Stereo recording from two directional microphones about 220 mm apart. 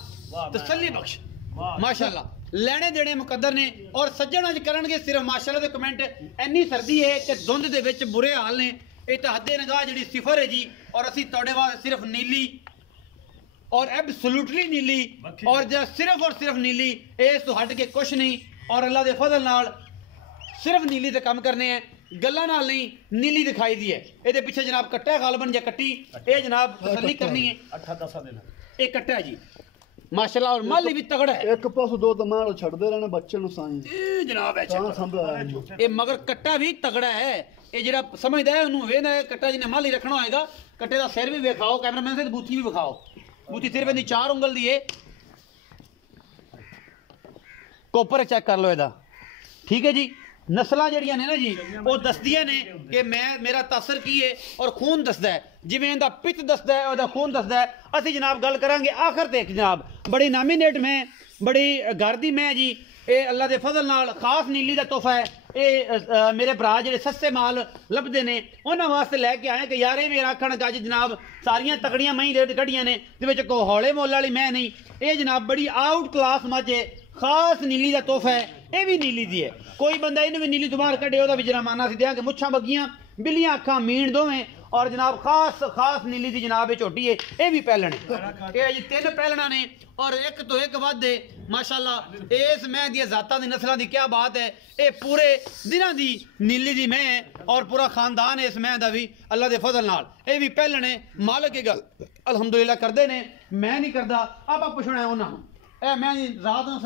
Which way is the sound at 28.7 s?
20° left (ahead or behind).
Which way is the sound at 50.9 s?
20° left (ahead or behind).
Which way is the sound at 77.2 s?
30° right (ahead or behind).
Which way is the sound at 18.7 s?
35° left (ahead or behind).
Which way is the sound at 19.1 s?
45° left (ahead or behind).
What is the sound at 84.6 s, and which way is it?
A man's voice, 25° right (ahead or behind).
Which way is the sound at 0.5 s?
55° left (ahead or behind).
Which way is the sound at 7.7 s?
30° left (ahead or behind).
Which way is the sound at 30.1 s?
5° left (ahead or behind).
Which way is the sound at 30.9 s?
15° left (ahead or behind).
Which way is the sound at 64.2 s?
35° right (ahead or behind).